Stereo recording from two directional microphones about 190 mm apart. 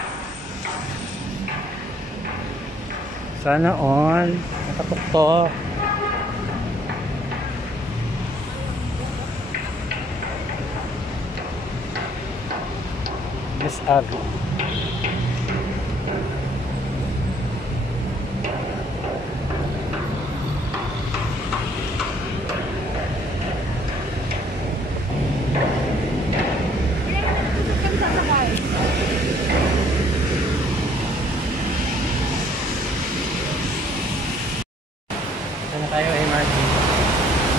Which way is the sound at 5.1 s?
20° right (ahead or behind).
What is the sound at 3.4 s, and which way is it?
Speech, 5° right (ahead or behind).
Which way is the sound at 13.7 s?
5° left (ahead or behind).